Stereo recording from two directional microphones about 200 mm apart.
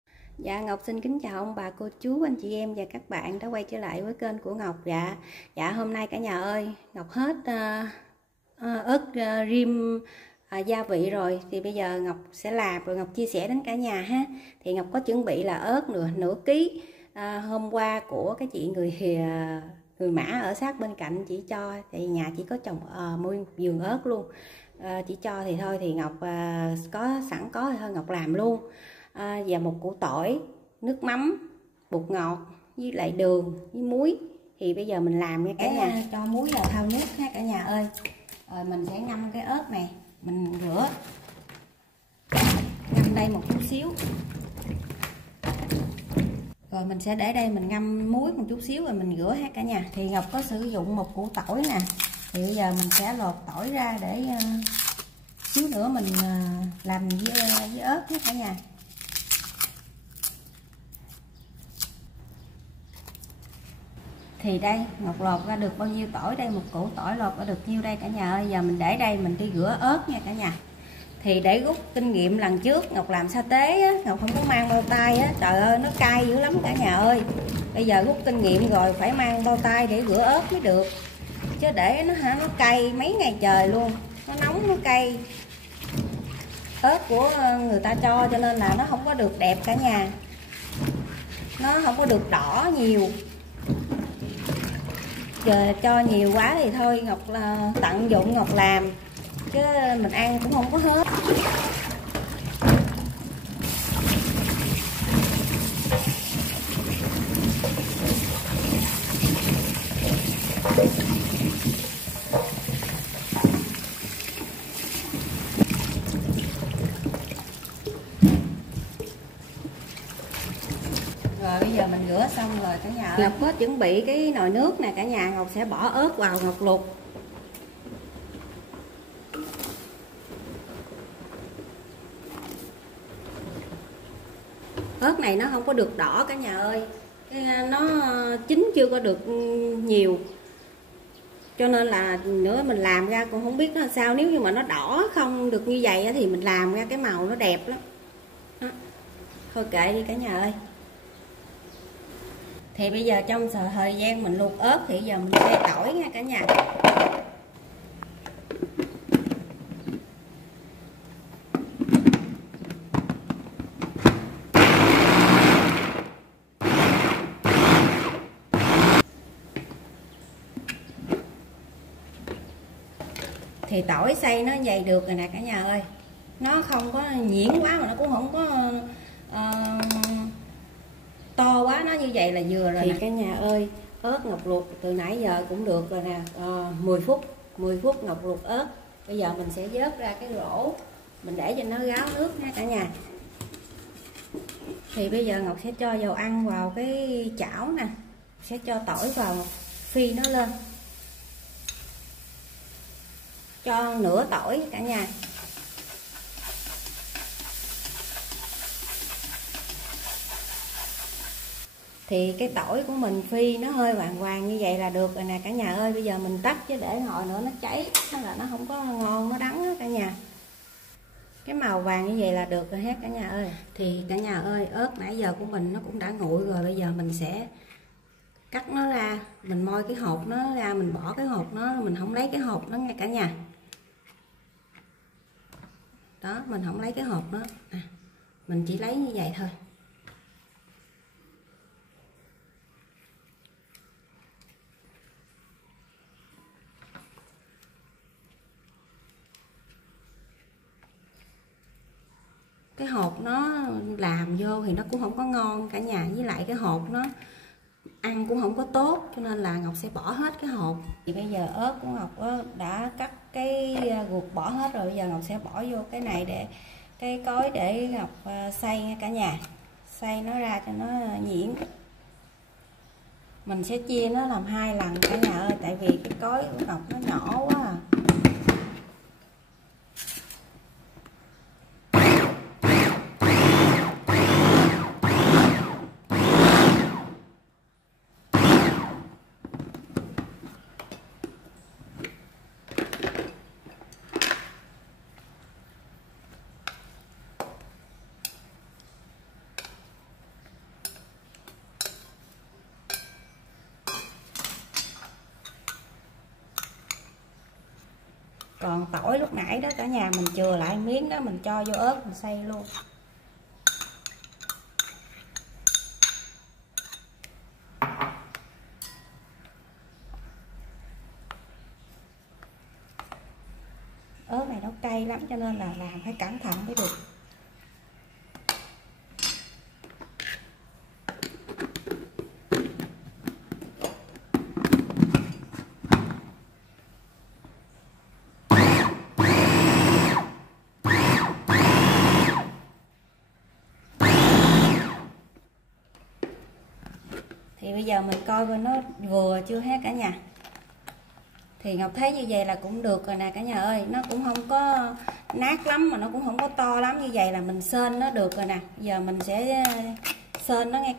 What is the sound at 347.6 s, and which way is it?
A woman's voice, 35° right (ahead or behind).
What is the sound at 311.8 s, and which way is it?
Speech, 20° right (ahead or behind).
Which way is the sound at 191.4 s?
30° right (ahead or behind).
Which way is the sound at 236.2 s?
60° left (ahead or behind).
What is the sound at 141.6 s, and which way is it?
A woman's voice, 40° right (ahead or behind).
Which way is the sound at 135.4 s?
45° right (ahead or behind).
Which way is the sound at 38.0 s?
10° left (ahead or behind).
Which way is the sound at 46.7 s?
40° left (ahead or behind).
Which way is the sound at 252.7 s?
60° left (ahead or behind).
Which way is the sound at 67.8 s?
Centre (ahead or behind).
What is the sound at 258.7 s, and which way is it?
Speech, 60° left (ahead or behind).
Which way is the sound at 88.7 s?
40° left (ahead or behind).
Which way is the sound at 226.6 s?
60° left (ahead or behind).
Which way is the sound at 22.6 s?
5° right (ahead or behind).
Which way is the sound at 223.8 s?
55° left (ahead or behind).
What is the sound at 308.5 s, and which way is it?
Cutlery, 35° right (ahead or behind).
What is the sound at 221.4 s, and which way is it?
A woman's voice, 40° right (ahead or behind).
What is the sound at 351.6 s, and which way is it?
A woman's voice, 40° right (ahead or behind).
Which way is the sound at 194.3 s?
10° left (ahead or behind).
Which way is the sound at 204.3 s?
40° right (ahead or behind).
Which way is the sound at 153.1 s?
30° right (ahead or behind).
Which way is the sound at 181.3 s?
40° right (ahead or behind).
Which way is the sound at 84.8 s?
40° left (ahead or behind).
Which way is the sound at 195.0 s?
40° right (ahead or behind).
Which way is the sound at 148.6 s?
45° right (ahead or behind).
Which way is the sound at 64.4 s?
10° left (ahead or behind).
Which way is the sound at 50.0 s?
15° left (ahead or behind).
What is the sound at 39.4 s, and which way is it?
A woman's voice, 50° left (ahead or behind).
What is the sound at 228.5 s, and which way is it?
A woman's voice, 60° left (ahead or behind).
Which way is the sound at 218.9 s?
35° right (ahead or behind).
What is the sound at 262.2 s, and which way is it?
A woman's voice, 35° right (ahead or behind).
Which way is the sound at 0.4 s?
Centre (ahead or behind).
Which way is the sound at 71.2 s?
40° left (ahead or behind).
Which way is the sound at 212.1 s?
35° right (ahead or behind).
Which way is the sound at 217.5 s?
20° right (ahead or behind).